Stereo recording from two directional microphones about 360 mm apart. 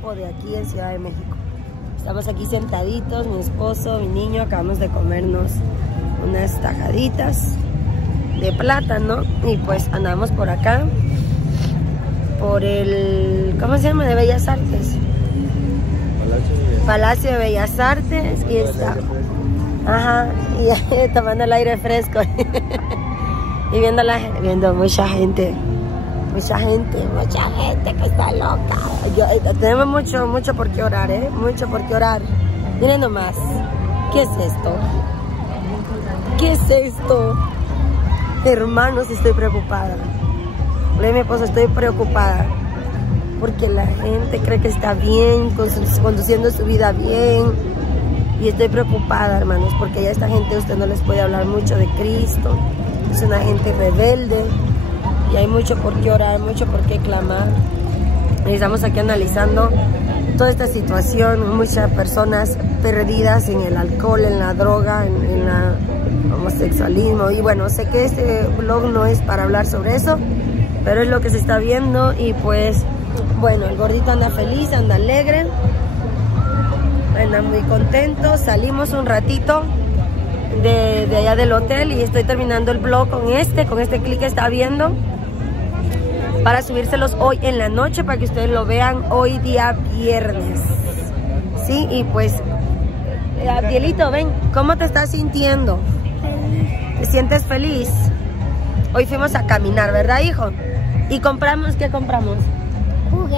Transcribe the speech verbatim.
De aquí en Ciudad de México. Estamos aquí sentaditos, mi esposo, mi niño, acabamos de comernos unas tajaditas de plátano y pues andamos por acá, por el, ¿cómo se llama? De Bellas Artes. Palacio de Bellas, Palacio de Bellas Artes y está, ajá, y tomando el aire fresco y viendo, la, viendo mucha gente. Mucha gente, mucha gente que está loca. Yo, tenemos mucho, mucho por qué orar, ¿eh? Mucho por qué orar. Miren nomás. ¿Qué es esto? ¿Qué es esto? Hermanos, estoy preocupada. Le mi esposo, estoy preocupada. Porque la gente cree que está bien, conduciendo su vida bien. Y estoy preocupada, hermanos, porque ya esta gente usted no les puede hablar mucho de Cristo. Es una gente rebelde. Y hay mucho por qué orar, mucho por qué clamar. Y estamos aquí analizando toda esta situación. Muchas personas perdidas en el alcohol, en la droga, en, en la homosexualismo. Y bueno, sé que este blog no es para hablar sobre eso, pero es lo que se está viendo. Y pues, bueno, el gordito anda feliz, anda alegre, anda muy contento. Salimos un ratito de, de allá del hotel y estoy terminando el blog con este, con este clip que está viendo, para subírselos hoy en la noche para que ustedes lo vean hoy día viernes. Sí, y pues Abdielito, ven, ¿cómo te estás sintiendo? ¿Te sientes feliz? Hoy fuimos a caminar, ¿verdad, hijo? Y compramos, ¿qué compramos? Juguetes.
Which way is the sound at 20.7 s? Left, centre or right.
Centre.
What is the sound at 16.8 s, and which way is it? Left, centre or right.
Speech, centre.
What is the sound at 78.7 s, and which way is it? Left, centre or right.
Speech, centre.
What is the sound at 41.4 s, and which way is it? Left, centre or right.
Speech, centre.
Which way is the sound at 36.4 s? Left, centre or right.
Centre.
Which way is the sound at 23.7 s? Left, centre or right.
Centre.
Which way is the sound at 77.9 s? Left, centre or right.
Left.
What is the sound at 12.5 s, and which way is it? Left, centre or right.
Speech, centre.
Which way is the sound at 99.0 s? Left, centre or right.
Centre.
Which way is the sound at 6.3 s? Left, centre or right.
Centre.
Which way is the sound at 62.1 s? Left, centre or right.
Centre.